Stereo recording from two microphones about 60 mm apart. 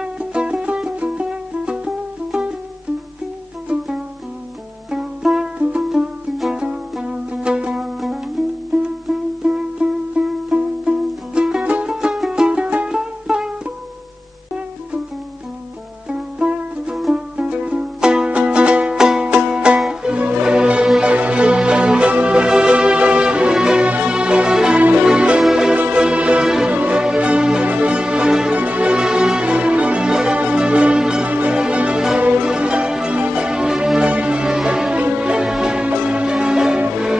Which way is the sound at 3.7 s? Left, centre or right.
Centre.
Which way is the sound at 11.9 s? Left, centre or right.
Centre.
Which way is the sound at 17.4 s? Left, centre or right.
Centre.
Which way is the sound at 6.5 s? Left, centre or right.
Centre.